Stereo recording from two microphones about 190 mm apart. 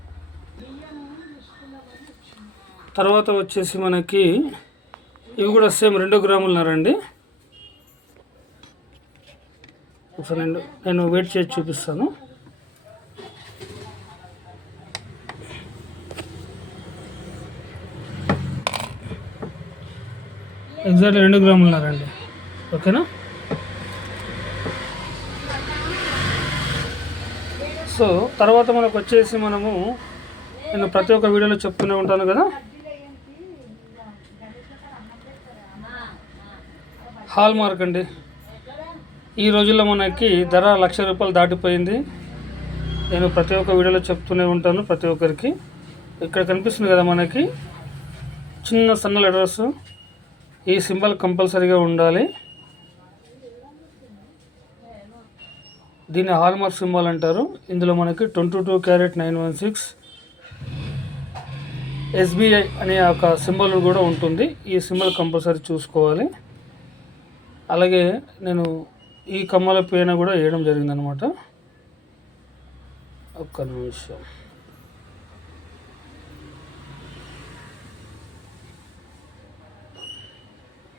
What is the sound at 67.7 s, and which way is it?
A man's voice, 5° left (ahead or behind).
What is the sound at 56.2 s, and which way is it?
Speech, 10° left (ahead or behind).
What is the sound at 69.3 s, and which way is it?
A man's voice, 5° left (ahead or behind).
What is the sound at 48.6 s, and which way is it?
Speech, 10° left (ahead or behind).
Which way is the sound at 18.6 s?
35° right (ahead or behind).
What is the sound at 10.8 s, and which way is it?
Speech, 5° left (ahead or behind).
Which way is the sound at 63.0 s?
10° left (ahead or behind).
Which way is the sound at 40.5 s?
5° left (ahead or behind).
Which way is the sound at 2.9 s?
10° left (ahead or behind).